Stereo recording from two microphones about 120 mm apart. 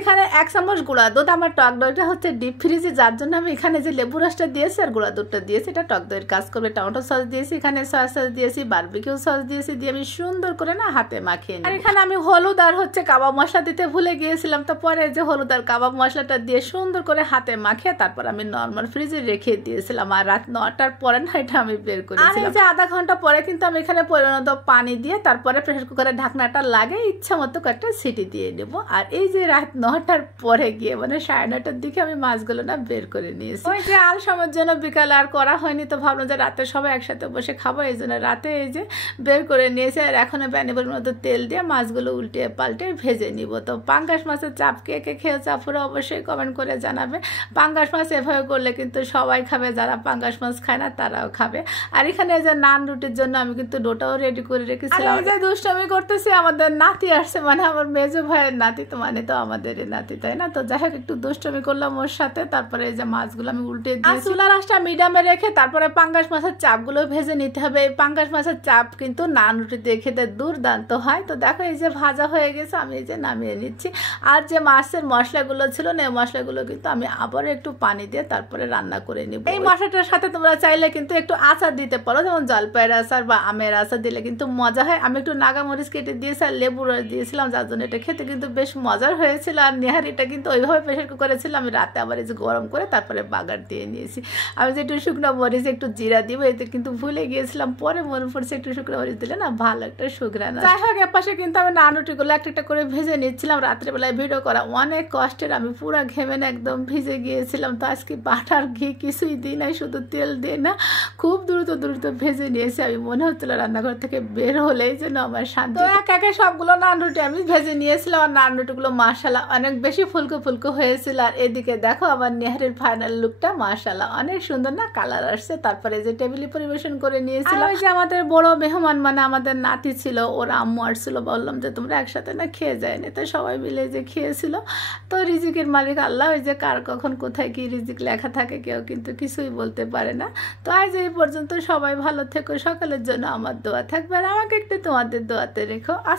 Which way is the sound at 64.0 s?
55° left (ahead or behind).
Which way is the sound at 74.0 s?
60° left (ahead or behind).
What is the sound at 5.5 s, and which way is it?
A woman's voice, 35° left (ahead or behind).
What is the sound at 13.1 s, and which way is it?
Speech, 35° left (ahead or behind).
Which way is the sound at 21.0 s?
50° left (ahead or behind).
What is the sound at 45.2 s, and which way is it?
A woman's voice, 55° left (ahead or behind).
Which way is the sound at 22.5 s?
30° left (ahead or behind).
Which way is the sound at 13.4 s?
55° left (ahead or behind).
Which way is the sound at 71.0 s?
50° left (ahead or behind).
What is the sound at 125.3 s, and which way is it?
A woman's voice, 55° left (ahead or behind).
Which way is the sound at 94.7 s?
55° left (ahead or behind).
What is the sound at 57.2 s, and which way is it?
A woman's voice, 55° left (ahead or behind).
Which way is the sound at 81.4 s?
55° left (ahead or behind).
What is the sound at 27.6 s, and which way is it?
A woman's voice, 55° left (ahead or behind).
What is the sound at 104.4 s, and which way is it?
Speech, 45° left (ahead or behind).